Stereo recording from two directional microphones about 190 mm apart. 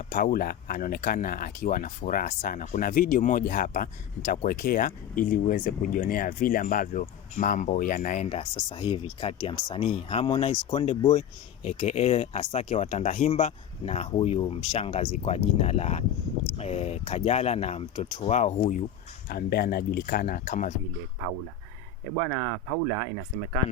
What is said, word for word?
Paula anaonekana akiwa na furaha sana. Kuna video moja hapa nitakuwekea ili uweze kujionea vile ambavyo mambo yanaenda sasa hivi kati ya msanii Harmonize Konde Boy aka Asake wa Tandahimba na huyu mshangazi kwa jina la e, Kajala na mtoto wao huyu ambaye anajulikana kama vile Paula. E bwana, Paula inasemekana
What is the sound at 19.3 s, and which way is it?
Speech, 55° left (ahead or behind).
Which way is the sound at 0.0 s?
45° left (ahead or behind).